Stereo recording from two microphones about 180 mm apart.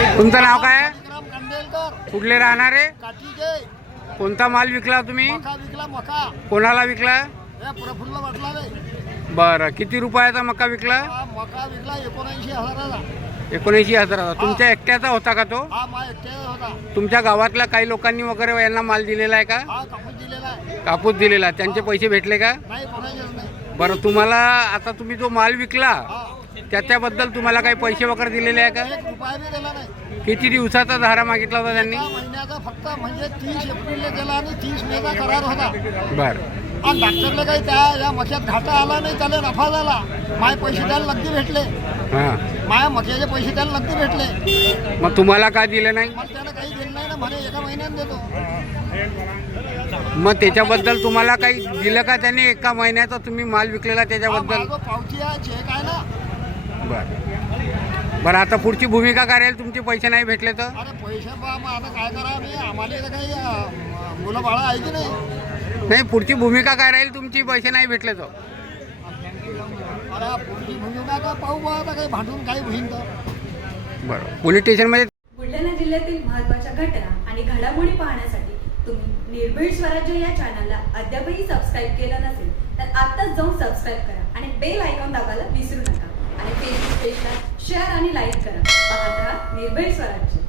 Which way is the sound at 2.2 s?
10° right (ahead or behind).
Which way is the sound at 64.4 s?
Centre (ahead or behind).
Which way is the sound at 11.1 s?
25° right (ahead or behind).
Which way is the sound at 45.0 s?
10° right (ahead or behind).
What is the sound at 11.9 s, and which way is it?
A man's voice, centre (ahead or behind).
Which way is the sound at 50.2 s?
10° right (ahead or behind).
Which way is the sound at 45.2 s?
10° right (ahead or behind).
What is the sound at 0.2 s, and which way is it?
Speech, 15° right (ahead or behind).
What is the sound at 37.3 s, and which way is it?
A man's voice, centre (ahead or behind).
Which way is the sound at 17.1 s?
10° right (ahead or behind).